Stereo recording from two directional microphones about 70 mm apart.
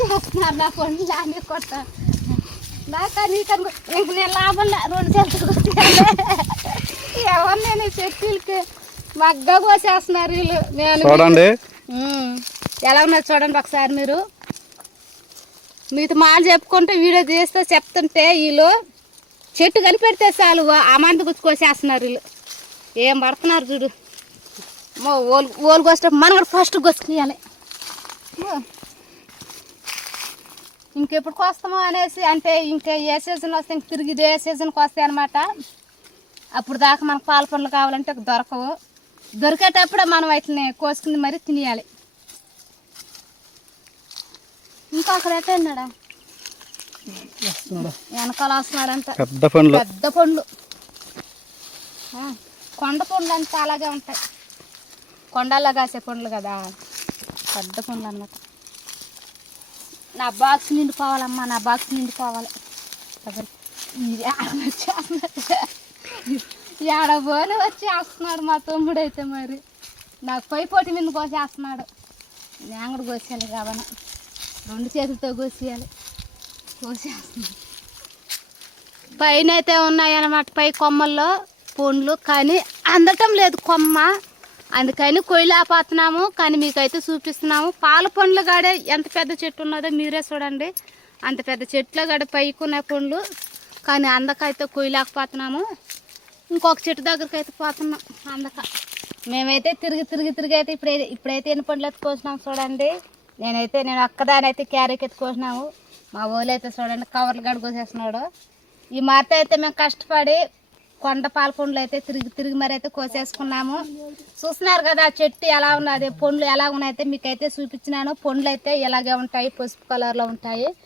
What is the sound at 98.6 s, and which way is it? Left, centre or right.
Speech, centre.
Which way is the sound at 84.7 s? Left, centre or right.
Right.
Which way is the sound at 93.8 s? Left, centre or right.
Right.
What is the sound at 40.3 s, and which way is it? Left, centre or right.
Speech, right.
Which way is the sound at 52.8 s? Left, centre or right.
Right.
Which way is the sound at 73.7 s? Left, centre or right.
Left.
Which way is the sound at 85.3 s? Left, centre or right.
Right.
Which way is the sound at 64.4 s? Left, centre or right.
Right.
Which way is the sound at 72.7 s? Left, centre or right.
Centre.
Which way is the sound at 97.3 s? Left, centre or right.
Right.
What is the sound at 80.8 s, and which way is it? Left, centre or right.
Speech, centre.